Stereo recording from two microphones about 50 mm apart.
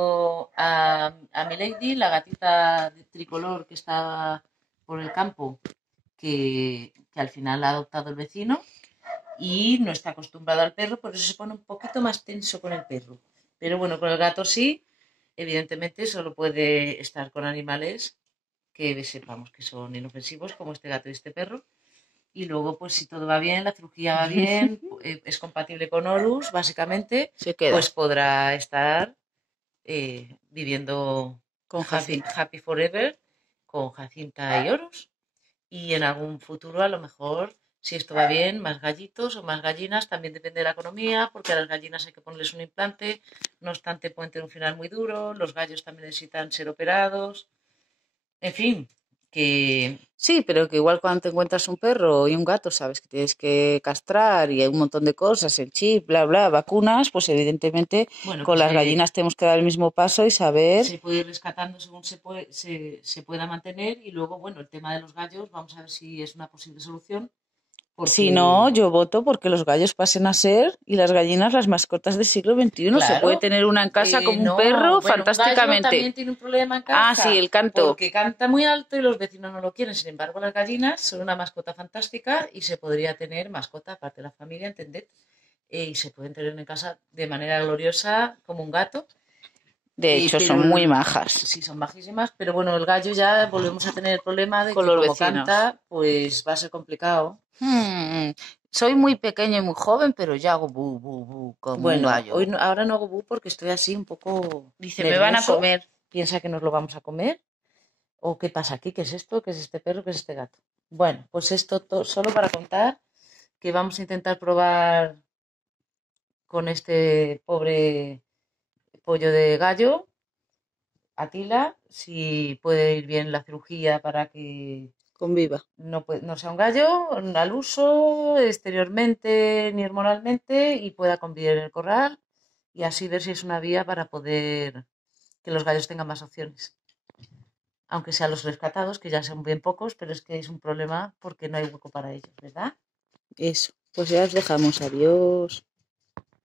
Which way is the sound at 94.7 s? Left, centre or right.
Centre.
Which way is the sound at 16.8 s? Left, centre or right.
Right.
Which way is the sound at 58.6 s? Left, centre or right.
Left.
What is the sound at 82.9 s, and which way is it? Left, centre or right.
Speech, left.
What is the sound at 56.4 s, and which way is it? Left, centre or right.
Speech, left.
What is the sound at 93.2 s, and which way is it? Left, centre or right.
Speech, left.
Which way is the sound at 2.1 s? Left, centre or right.
Right.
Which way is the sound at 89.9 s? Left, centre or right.
Left.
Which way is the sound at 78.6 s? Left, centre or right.
Centre.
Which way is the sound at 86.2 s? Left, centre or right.
Centre.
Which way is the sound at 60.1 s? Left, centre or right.
Left.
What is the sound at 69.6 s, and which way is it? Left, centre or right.
Speech, left.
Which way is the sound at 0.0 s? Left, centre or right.
Right.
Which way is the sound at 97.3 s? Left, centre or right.
Centre.